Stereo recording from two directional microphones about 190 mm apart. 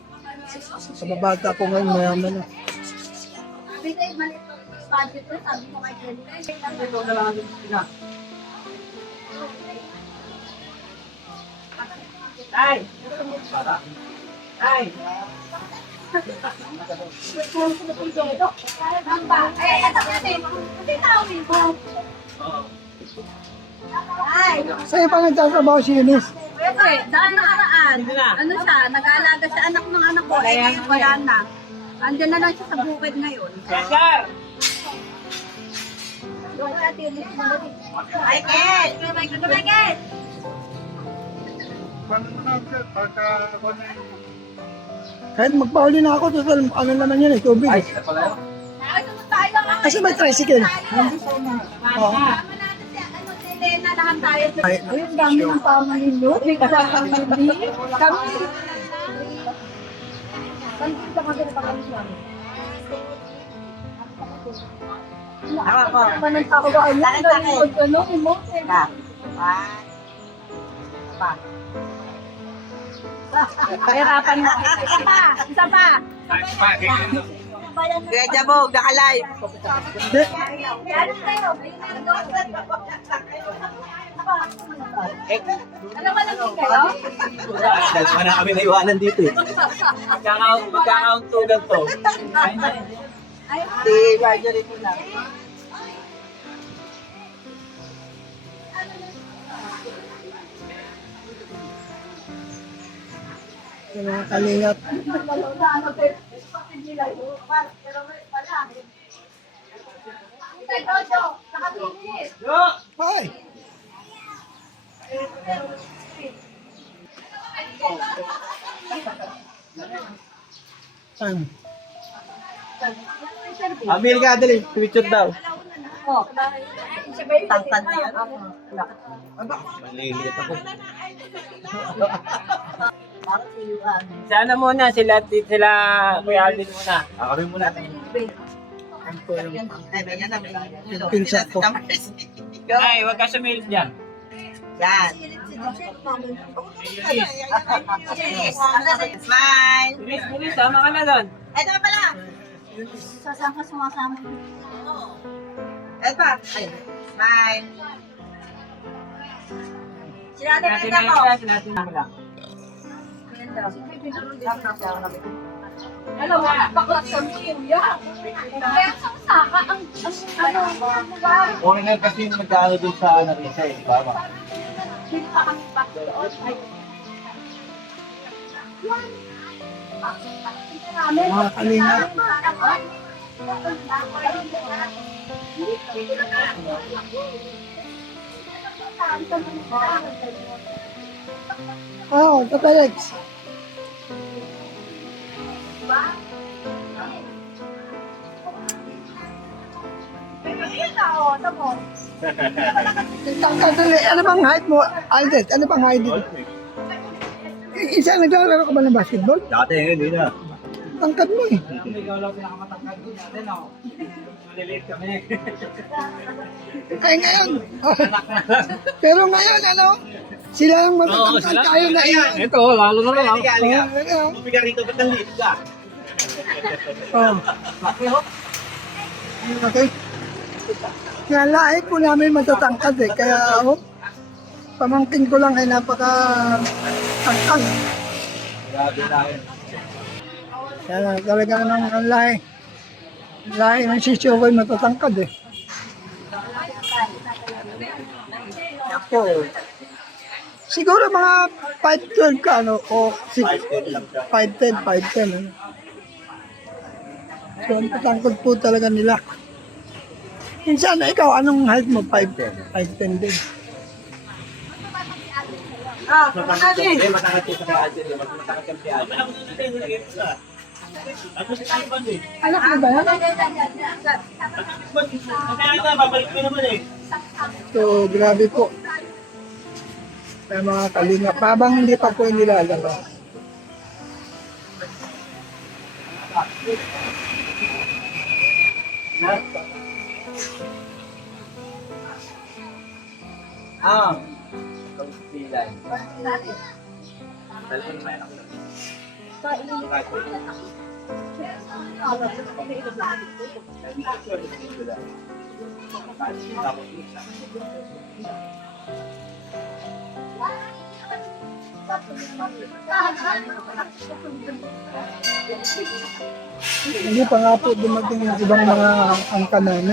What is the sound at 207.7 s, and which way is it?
A woman's voice, 65° right (ahead or behind).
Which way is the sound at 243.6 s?
30° right (ahead or behind).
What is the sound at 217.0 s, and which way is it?
A woman's voice, 55° right (ahead or behind).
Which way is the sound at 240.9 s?
10° right (ahead or behind).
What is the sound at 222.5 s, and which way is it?
Speech, 30° right (ahead or behind).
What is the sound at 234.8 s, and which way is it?
A woman's voice, 15° right (ahead or behind).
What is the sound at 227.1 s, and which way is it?
Speech, 35° right (ahead or behind).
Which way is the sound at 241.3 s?
20° right (ahead or behind).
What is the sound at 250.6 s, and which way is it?
Speech, 25° right (ahead or behind).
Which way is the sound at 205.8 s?
60° right (ahead or behind).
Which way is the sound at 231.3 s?
15° right (ahead or behind).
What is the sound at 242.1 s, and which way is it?
Speech, 20° right (ahead or behind).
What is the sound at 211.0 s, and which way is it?
A woman's voice, 55° right (ahead or behind).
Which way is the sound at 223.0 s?
5° right (ahead or behind).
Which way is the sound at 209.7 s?
45° right (ahead or behind).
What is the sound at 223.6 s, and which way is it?
A woman's voice, 55° right (ahead or behind).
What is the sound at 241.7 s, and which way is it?
Speech, 5° right (ahead or behind).